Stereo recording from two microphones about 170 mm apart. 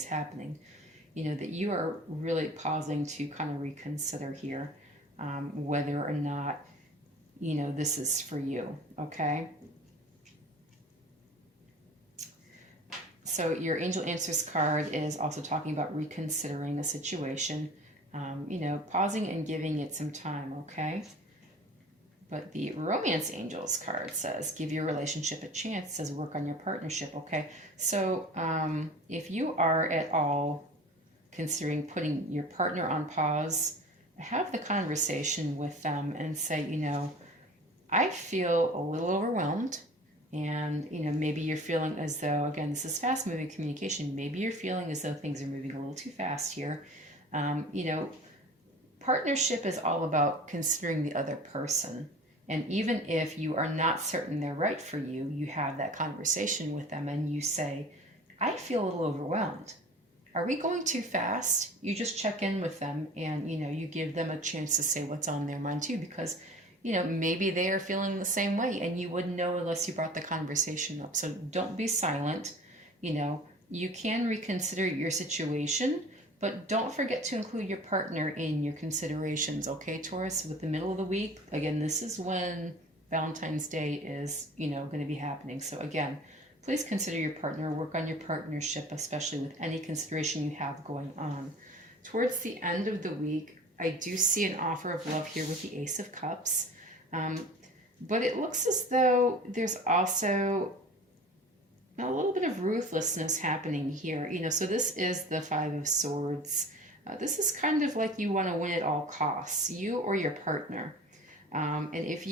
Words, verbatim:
happening, you know, that you are really pausing to kind of reconsider here um, whether or not, you know, this is for you, okay? So your Angel Answers card is also talking about reconsidering a situation, um, you know, pausing and giving it some time, okay? But the Romance Angels card says, give your relationship a chance. It says, work on your partnership, okay? So um, if you are at all considering putting your partner on pause, have the conversation with them and say, you know, I feel a little overwhelmed. And, you know, maybe you're feeling as though, again, this is fast-moving communication. Maybe you're feeling as though things are moving a little too fast here. Um, you know, partnership is all about considering the other person. And even if you are not certain they're right for you, you have that conversation with them and you say, I feel a little overwhelmed. Are we going too fast? You just check in with them and, you know, you give them a chance to say what's on their mind too, because, you know, maybe they are feeling the same way and you wouldn't know unless you brought the conversation up. So don't be silent. You know, you can reconsider your situation, but don't forget to include your partner in your considerations, okay, Taurus? With the middle of the week, again, this is when Valentine's Day is, you know, going to be happening. So again, please consider your partner, work on your partnership, especially with any consideration you have going on. Towards the end of the week, I do see an offer of love here with the Ace of Cups, um, but it looks as though there's also a little bit of ruthlessness happening here. You know, so this is the Five of Swords. Uh, this is kind of like you want to win at all costs, you or your partner. Um, and if you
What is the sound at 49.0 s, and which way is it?
A woman's voice, 40° right (ahead or behind).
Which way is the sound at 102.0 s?
45° right (ahead or behind).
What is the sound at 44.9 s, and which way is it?
Speech, 45° right (ahead or behind).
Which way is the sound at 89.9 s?
45° right (ahead or behind).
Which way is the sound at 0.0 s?
45° right (ahead or behind).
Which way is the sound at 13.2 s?
45° right (ahead or behind).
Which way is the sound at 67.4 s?
50° right (ahead or behind).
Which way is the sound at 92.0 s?
50° right (ahead or behind).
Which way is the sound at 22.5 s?
45° right (ahead or behind).